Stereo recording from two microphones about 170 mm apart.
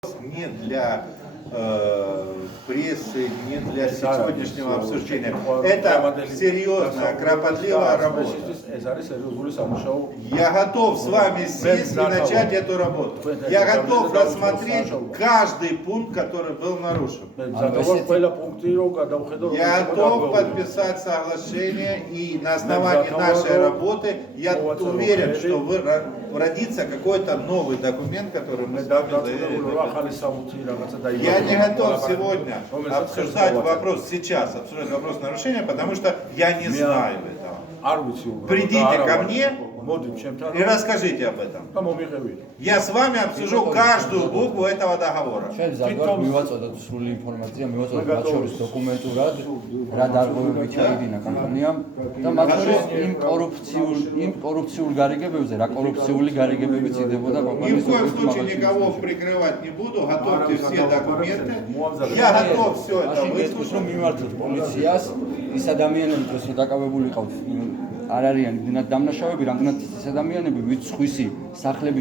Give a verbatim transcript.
Не для э, прессы, не для сегодняшнего обсуждения. Это серьезная, кропотливая работа. Я готов с вами сесть и начать эту работу. Я готов рассмотреть каждый пункт, который был нарушен. Я готов подписать соглашение, и на основании нашей работы я уверен, что вы, родится какой-то новый документ, который мы с вами заявили. Я не готов сегодня обсуждать вопрос, сейчас обсуждать вопрос нарушения, потому что я не знаю этого. Придите ко мне и расскажите об этом. Я с вами обсужу каждую букву этого договора. Ни в коем случае никого прикрывать не буду, готовьте все документы. Я готов все это выслушать. არ არიან დინად დამნაშავები, რამდენად ეს ადამიანები ვიწყხვისი სახლები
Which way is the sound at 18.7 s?
Centre (ahead or behind).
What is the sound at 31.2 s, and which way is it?
A man's voice, 25° left (ahead or behind).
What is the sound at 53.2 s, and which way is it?
A man's voice, 5° right (ahead or behind).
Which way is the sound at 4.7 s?
20° left (ahead or behind).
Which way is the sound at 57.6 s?
65° left (ahead or behind).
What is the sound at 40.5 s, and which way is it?
A man's voice, 15° left (ahead or behind).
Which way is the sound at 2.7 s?
20° left (ahead or behind).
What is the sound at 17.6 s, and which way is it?
A man's voice, centre (ahead or behind).